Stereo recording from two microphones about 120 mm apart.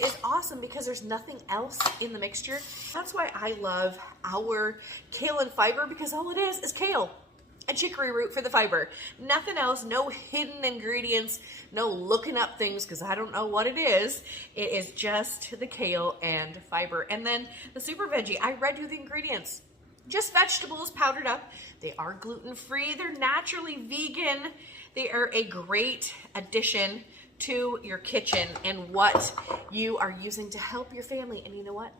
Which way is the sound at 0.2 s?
25° right (ahead or behind).